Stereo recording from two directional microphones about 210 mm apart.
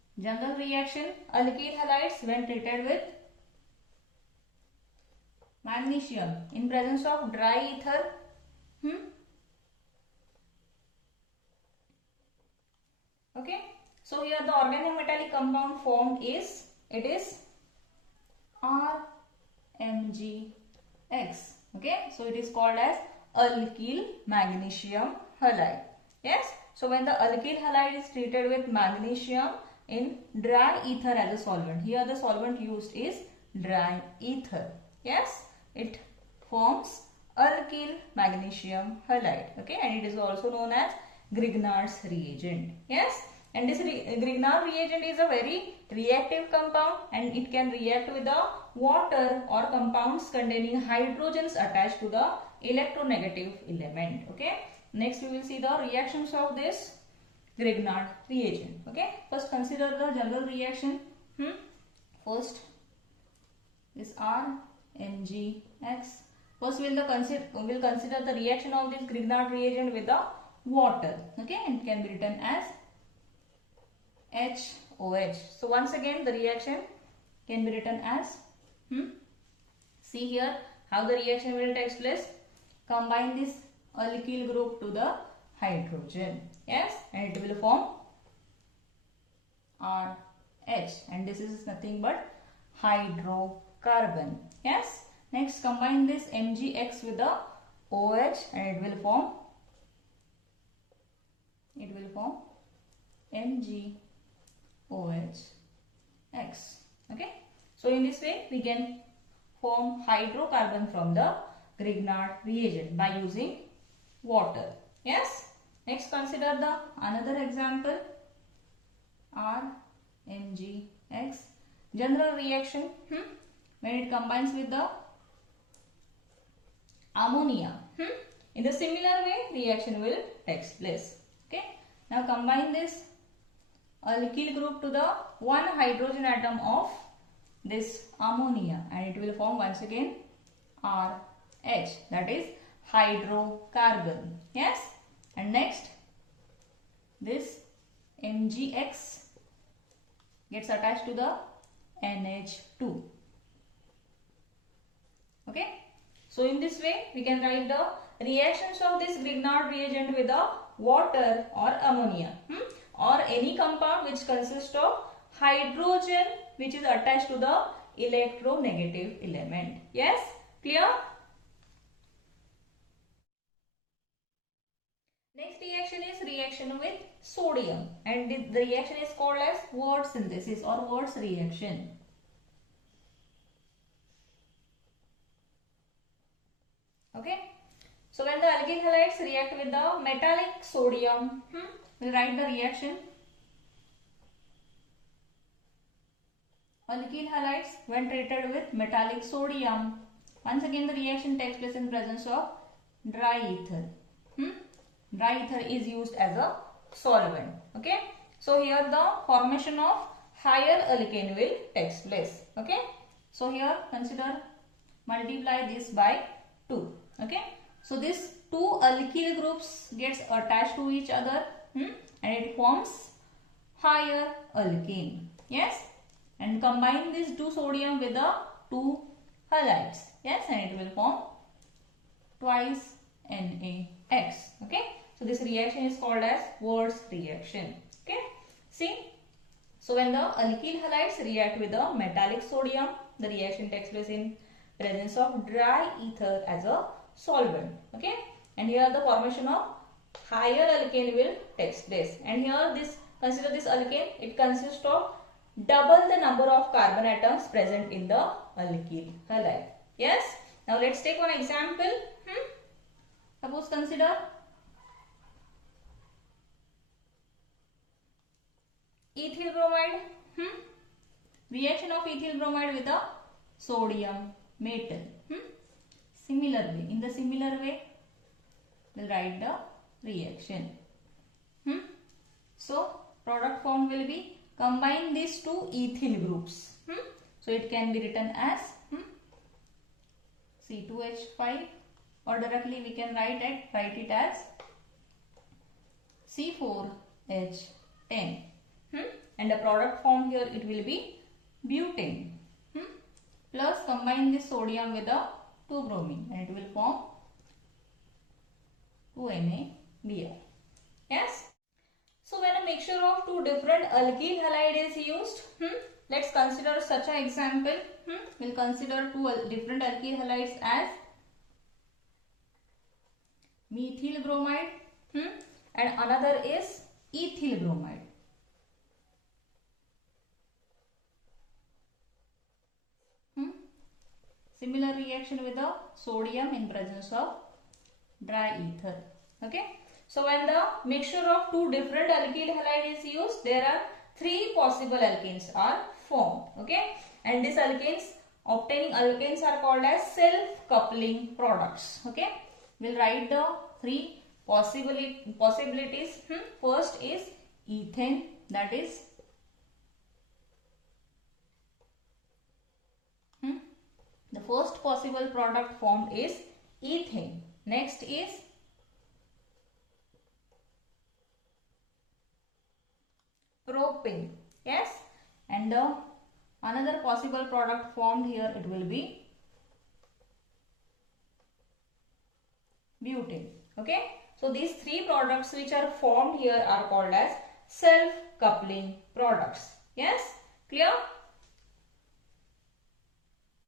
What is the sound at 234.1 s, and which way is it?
A woman's voice, 40° left (ahead or behind).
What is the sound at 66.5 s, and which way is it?
A woman's voice, 40° left (ahead or behind).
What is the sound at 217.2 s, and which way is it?
A woman's voice, 45° left (ahead or behind).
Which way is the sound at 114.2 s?
45° left (ahead or behind).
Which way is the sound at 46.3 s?
45° left (ahead or behind).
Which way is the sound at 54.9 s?
45° left (ahead or behind).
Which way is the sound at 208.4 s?
45° left (ahead or behind).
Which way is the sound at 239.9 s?
45° left (ahead or behind).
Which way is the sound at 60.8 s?
30° left (ahead or behind).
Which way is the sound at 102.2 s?
35° left (ahead or behind).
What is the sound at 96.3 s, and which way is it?
A woman's voice, 40° left (ahead or behind).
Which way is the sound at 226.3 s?
40° left (ahead or behind).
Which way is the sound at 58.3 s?
50° left (ahead or behind).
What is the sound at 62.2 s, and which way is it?
Speech, 45° left (ahead or behind).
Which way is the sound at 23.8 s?
45° left (ahead or behind).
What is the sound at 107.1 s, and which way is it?
A woman's voice, 45° left (ahead or behind).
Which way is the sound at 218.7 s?
40° left (ahead or behind).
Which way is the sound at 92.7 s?
40° left (ahead or behind).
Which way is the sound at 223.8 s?
40° left (ahead or behind).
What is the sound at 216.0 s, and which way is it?
A woman's voice, 40° left (ahead or behind).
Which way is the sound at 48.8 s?
50° left (ahead or behind).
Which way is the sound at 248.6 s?
50° left (ahead or behind).